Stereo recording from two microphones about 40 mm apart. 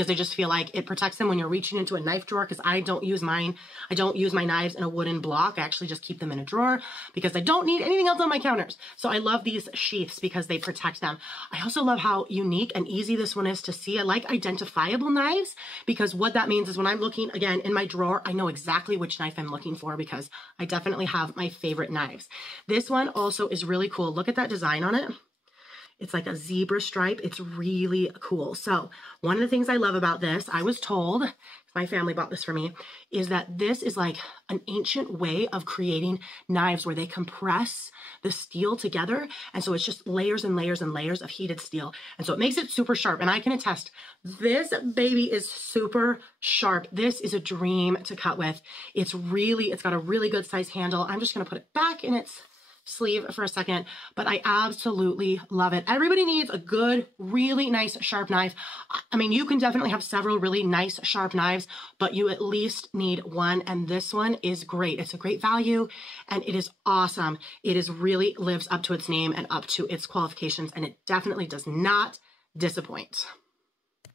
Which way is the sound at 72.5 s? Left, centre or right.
Right.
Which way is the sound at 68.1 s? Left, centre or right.
Right.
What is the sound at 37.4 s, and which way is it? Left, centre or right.
Speech, right.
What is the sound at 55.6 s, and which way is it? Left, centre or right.
Speech, right.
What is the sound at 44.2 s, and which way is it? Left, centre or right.
Speech, right.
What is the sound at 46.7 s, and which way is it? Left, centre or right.
Speech, centre.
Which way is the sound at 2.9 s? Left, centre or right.
Right.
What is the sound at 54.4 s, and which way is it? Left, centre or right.
Speech, right.